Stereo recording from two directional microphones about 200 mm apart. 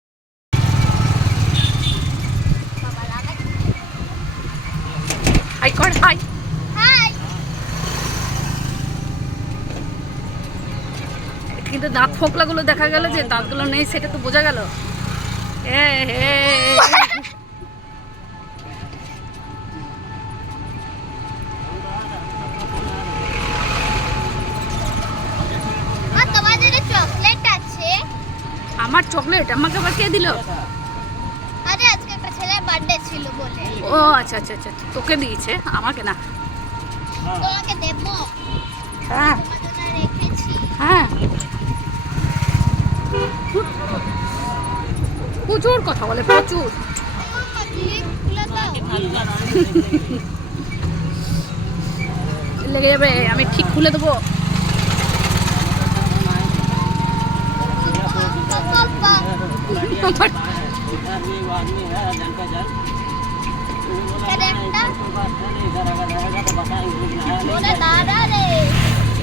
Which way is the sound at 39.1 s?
15° left (ahead or behind).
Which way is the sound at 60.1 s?
15° left (ahead or behind).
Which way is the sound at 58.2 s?
35° left (ahead or behind).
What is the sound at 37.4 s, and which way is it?
Music, 25° left (ahead or behind).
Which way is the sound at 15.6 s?
10° left (ahead or behind).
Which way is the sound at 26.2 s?
20° left (ahead or behind).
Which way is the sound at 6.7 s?
15° left (ahead or behind).